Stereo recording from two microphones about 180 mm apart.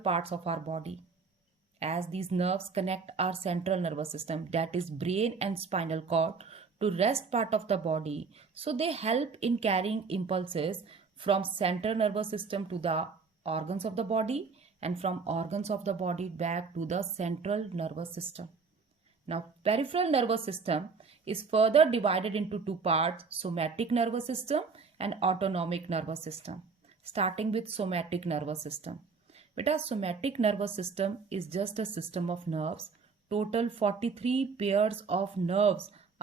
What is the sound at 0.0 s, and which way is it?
A woman's voice, 30° right (ahead or behind).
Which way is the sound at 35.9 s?
35° right (ahead or behind).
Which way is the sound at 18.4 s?
35° right (ahead or behind).